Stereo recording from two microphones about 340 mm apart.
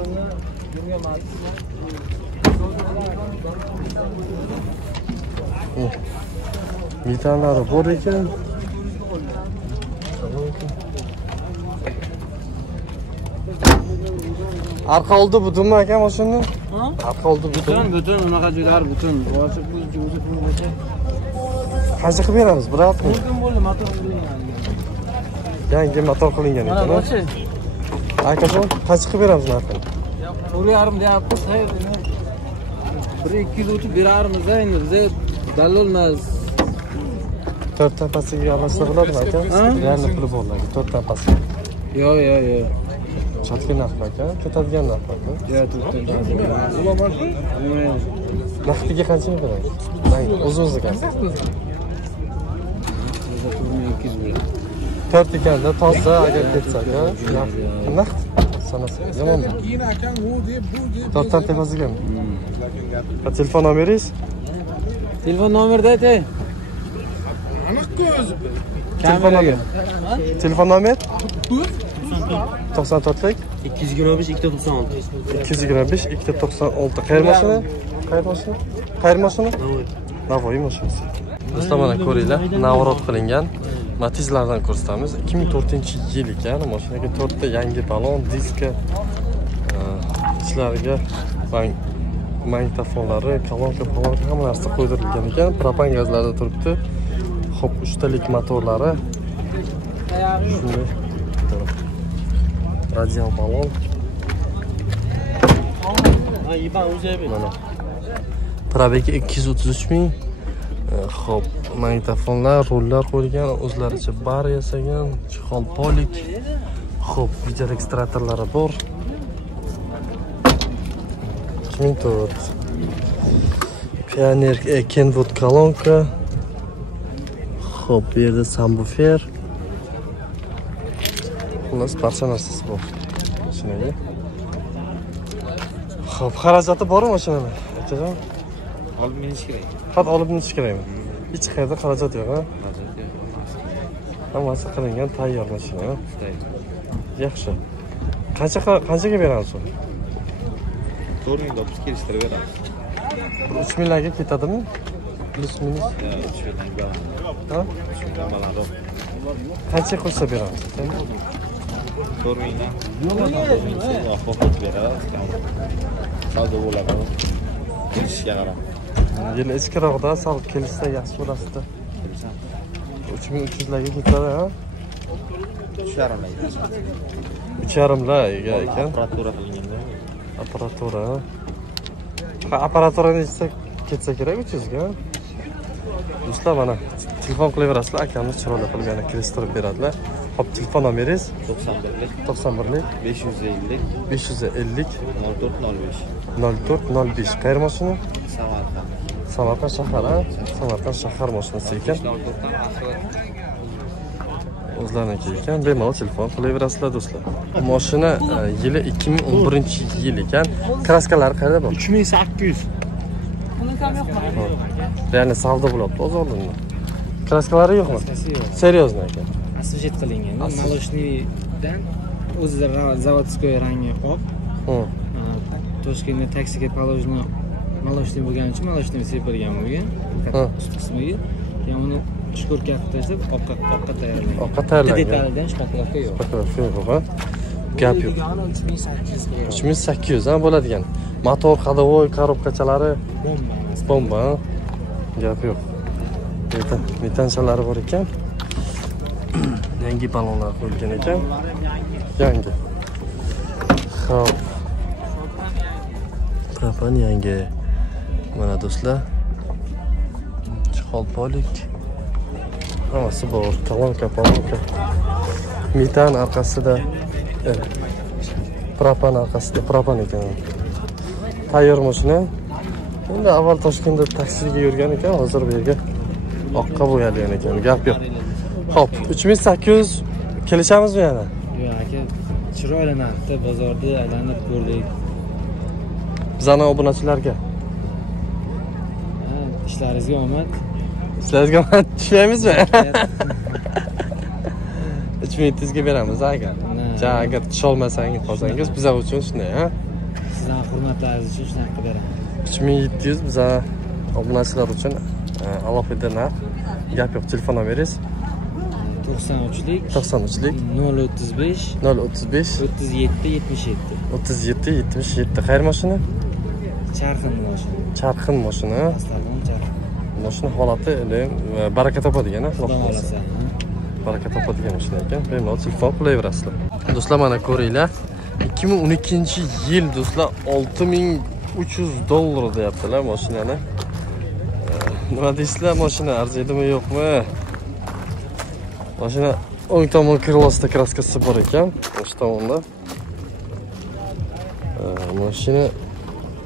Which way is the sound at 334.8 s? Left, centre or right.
Centre.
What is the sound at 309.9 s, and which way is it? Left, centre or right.
Speech, centre.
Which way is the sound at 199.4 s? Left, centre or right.
Centre.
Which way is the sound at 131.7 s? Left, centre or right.
Centre.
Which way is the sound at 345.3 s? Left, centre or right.
Centre.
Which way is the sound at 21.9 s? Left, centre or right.
Centre.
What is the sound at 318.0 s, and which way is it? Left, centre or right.
Speech, centre.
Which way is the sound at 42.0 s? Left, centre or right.
Right.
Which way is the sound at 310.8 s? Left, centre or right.
Centre.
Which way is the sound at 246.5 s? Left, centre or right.
Centre.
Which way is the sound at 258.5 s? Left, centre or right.
Centre.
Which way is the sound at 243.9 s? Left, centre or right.
Centre.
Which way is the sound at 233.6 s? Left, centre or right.
Left.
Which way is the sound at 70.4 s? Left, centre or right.
Centre.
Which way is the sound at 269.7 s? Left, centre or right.
Centre.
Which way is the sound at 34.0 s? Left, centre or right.
Right.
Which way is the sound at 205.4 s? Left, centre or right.
Centre.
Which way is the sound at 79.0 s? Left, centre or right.
Centre.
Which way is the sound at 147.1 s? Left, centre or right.
Centre.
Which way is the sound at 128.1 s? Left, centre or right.
Centre.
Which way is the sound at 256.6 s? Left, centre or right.
Centre.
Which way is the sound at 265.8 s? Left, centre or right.
Centre.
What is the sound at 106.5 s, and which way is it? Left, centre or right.
Speech, right.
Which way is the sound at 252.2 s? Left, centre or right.
Centre.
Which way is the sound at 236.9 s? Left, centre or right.
Centre.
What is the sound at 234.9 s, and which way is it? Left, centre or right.
Speech, left.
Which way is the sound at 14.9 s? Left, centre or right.
Centre.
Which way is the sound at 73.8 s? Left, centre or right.
Right.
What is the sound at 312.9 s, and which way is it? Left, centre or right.
Speech, centre.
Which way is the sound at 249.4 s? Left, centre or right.
Centre.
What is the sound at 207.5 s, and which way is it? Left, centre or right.
A man's voice, right.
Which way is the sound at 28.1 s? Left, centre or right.
Centre.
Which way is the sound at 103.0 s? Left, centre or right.
Centre.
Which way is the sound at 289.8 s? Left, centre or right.
Left.